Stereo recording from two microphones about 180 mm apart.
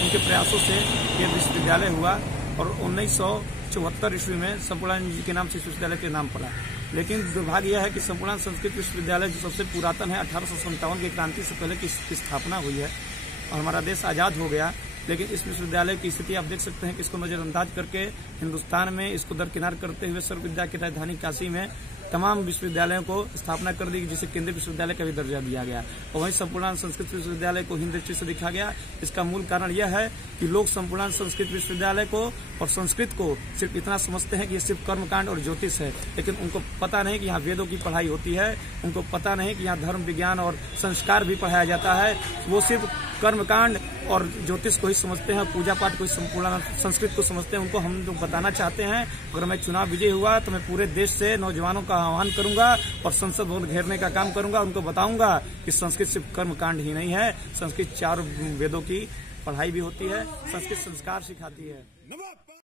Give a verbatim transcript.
उनके प्रयासों से यह विश्वविद्यालय हुआ और उन्नीस सौ चौहत्तर ईस्वी में संपूर्णानंद जी के नाम से विश्वविद्यालय के नाम पड़ा। लेकिन दुर्भाग्य यह है कि संपूर्णानंद संस्कृत विश्वविद्यालय जो सबसे पुरातन है, अठारह सौ संतावन की क्रांति से पहले की स्थापना हुई है और हमारा देश आजाद हो गया, लेकिन इस विश्वविद्यालय की स्थिति आप देख सकते हैं कि इसको नजरअंदाज करके हिंदुस्तान में इसको दरकिनार करते हुए सर्व विद्या की राजधानी काशी में तमाम विश्वविद्यालयों को स्थापना कर दी, जिसे केंद्रीय विश्वविद्यालय का भी दर्जा दिया गया और वहीं संपूर्णानंद संस्कृत विश्वविद्यालय को हीन दृष्टि से देखा गया। इसका मूल कारण यह है कि लोग संपूर्णानंद संस्कृत विश्वविद्यालय को और संस्कृत को सिर्फ इतना समझते हैं कि ये सिर्फ कर्मकांड और ज्योतिष है, लेकिन उनको पता नहीं कि यहाँ वेदों की पढ़ाई होती है, उनको पता नहीं कि यहाँ धर्म विज्ञान और संस्कार भी पढ़ाया जाता है। वो सिर्फ कर्मकांड और ज्योतिष को ही समझते हैं, पूजा पाठ को ही संपूर्णानंद संस्कृत को समझते हैं। उनको हम लोग बताना चाहते हैं, अगर मैं चुनाव विजयी हुआ तो मैं पूरे देश से नौजवानों का आह्वान करूंगा और संसद भवन घेरने का काम करूंगा। उनको बताऊंगा कि संस्कृत सिर्फ कर्मकांड ही नहीं है, संस्कृत चार वेदों की पढ़ाई भी होती है, संस्कृत संस्कार सिखाती है।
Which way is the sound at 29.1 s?
30° right (ahead or behind).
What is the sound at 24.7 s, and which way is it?
Speech, 30° right (ahead or behind).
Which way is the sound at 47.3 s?
30° right (ahead or behind).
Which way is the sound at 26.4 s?
30° right (ahead or behind).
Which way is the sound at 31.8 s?
30° right (ahead or behind).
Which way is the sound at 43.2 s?
30° right (ahead or behind).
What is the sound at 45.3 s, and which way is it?
Speech, 30° right (ahead or behind).